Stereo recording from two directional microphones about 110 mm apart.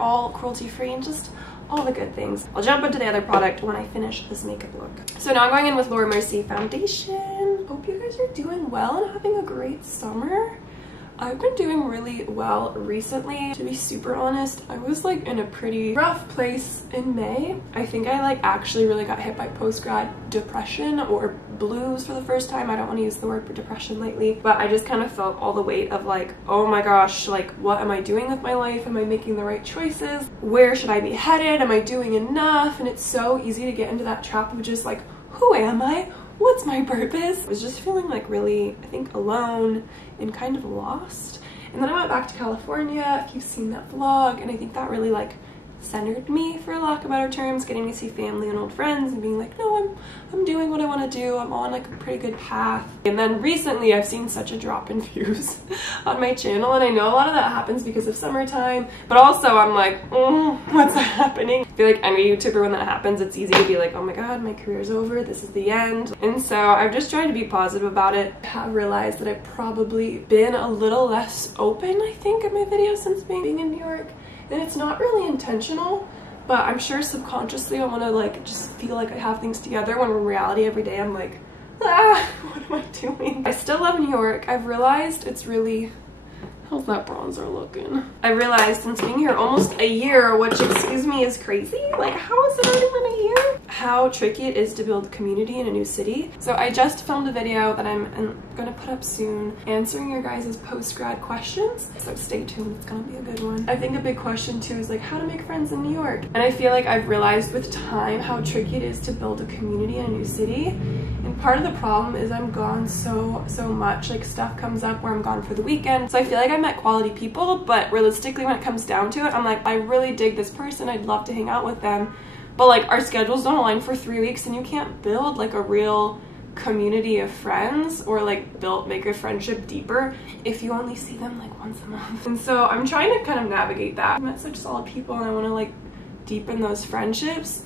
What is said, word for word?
all cruelty-free and just all the good things. I'll jump into the other product when I finish this makeup look. So now I'm going in with Laura Mercier foundation. Hope you guys are doing well and having a great summer. I've been doing really well recently. To be super honest, I was like in a pretty rough place in May. I think I like actually really got hit by post-grad depression or blues for the first time. I don't want to use the word for depression lately, but I just kind of felt all the weight of like, oh my gosh, like what am I doing with my life? Am I making the right choices? Where should I be headed? Am I doing enough? And it's so easy to get into that trap of just like, who am I? What's my purpose? I was just feeling like really, I think, alone and kind of lost. And then I went back to California, if you've seen that vlog, and I think that really like centered me, for lack of better terms, getting to see family and old friends and being like, no, I'm I'm doing what I want to do. I'm on like a pretty good path. And then recently I've seen such a drop in views on my channel, and I know a lot of that happens because of summertime, but also I'm like, mm, what's happening? I feel like any YouTuber, when that happens, it's easy to be like, oh my god, my career's over, this is the end. And so I've just tried to be positive about it. I have realized that I've probably been a little less open, I think, in my videos since being in New York. And it's not really intentional, but I'm sure subconsciously I want to like just feel like I have things together, when in reality every day I'm like, ah, what am I doing? I still love New York. I've realized it's really, how's that bronzer looking? I realized since being here almost a year, which, excuse me, is crazy. Like, how is it already been a year? How tricky it is to build community in a new city. So I just filmed a video that I'm, I'm gonna put up soon, answering your guys' post-grad questions. So stay tuned, it's gonna be a good one. I think a big question too is like how to make friends in New York. And I feel like I've realized with time how tricky it is to build a community in a new city. And part of the problem is I'm gone so, so much. Like, stuff comes up where I'm gone for the weekend. So I feel like I met quality people, but realistically when it comes down to it, I'm like, I really dig this person, I'd love to hang out with them, but like our schedules don't align for three weeks and you can't build like a real community of friends or like build make a friendship deeper if you only see them like once a month. And so I'm trying to kind of navigate that. I met such solid people and I want to like deepen those friendships,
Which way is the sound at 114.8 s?
10° right (ahead or behind).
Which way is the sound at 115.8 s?
10° left (ahead or behind).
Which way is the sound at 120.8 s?
10° left (ahead or behind).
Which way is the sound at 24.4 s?
15° left (ahead or behind).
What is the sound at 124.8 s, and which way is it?
A woman's voice, 10° left (ahead or behind).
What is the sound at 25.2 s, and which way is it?
A woman's voice, 15° right (ahead or behind).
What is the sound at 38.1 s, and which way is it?
A woman's voice, 15° right (ahead or behind).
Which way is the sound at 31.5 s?
15° left (ahead or behind).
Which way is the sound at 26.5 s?
10° left (ahead or behind).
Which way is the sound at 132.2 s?
15° left (ahead or behind).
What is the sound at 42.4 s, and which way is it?
A woman's voice, 25° right (ahead or behind).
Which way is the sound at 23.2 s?
20° right (ahead or behind).